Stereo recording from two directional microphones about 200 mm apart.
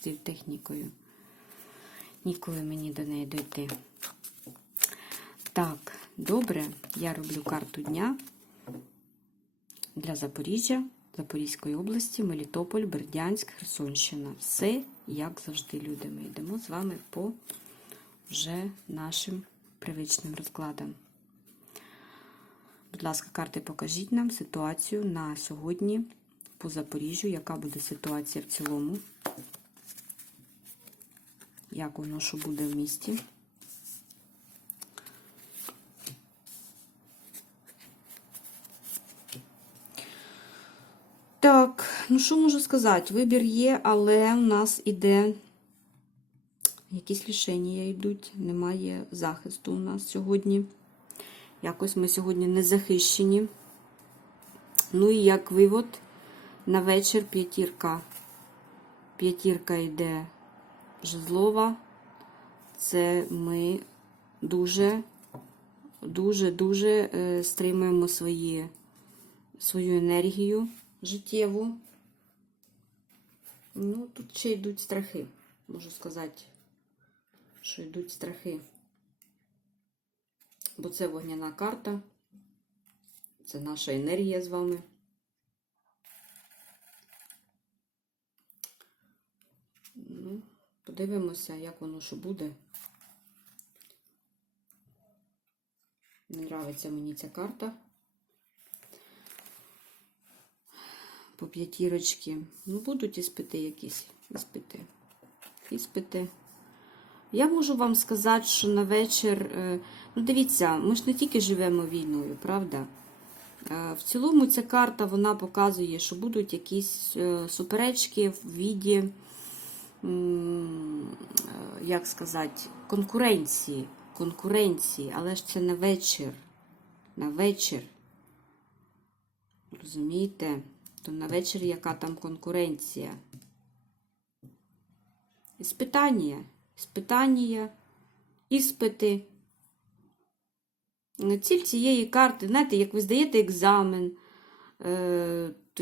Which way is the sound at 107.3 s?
20° right (ahead or behind).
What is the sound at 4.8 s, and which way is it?
Speech, 10° right (ahead or behind).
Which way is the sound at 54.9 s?
20° right (ahead or behind).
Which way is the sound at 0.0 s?
25° right (ahead or behind).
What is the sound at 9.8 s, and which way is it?
Speech, 5° left (ahead or behind).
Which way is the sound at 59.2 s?
20° right (ahead or behind).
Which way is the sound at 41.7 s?
25° left (ahead or behind).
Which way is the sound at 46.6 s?
20° left (ahead or behind).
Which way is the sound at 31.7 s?
10° left (ahead or behind).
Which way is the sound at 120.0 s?
15° right (ahead or behind).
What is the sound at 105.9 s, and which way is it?
Speech, 20° right (ahead or behind).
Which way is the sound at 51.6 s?
15° right (ahead or behind).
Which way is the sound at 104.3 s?
25° right (ahead or behind).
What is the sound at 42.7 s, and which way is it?
Speech, 25° left (ahead or behind).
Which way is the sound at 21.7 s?
Centre (ahead or behind).